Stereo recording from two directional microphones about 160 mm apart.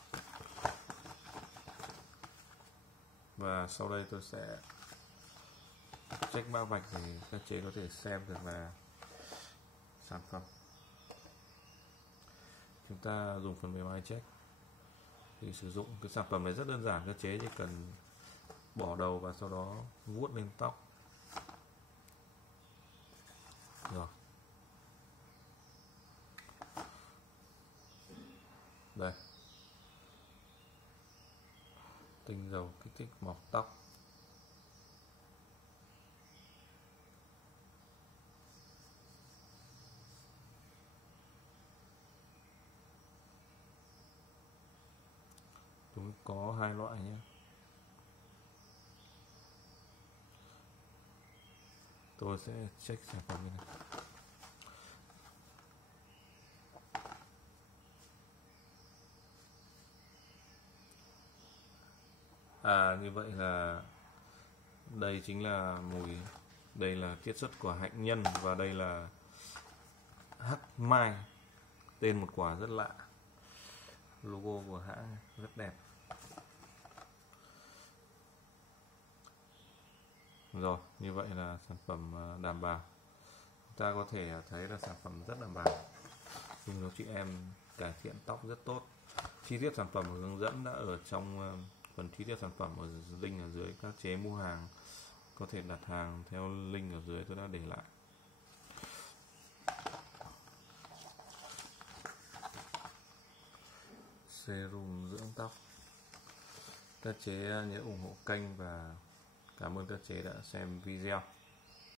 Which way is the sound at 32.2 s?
35° left (ahead or behind).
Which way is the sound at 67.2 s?
50° left (ahead or behind).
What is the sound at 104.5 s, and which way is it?
Speech, 25° left (ahead or behind).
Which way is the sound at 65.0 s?
40° left (ahead or behind).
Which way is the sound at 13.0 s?
35° left (ahead or behind).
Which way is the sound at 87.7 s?
45° left (ahead or behind).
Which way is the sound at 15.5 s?
45° left (ahead or behind).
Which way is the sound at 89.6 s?
45° left (ahead or behind).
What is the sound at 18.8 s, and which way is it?
Speech, 30° left (ahead or behind).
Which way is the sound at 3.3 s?
45° left (ahead or behind).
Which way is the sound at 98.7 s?
45° left (ahead or behind).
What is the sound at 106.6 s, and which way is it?
Speech, 35° left (ahead or behind).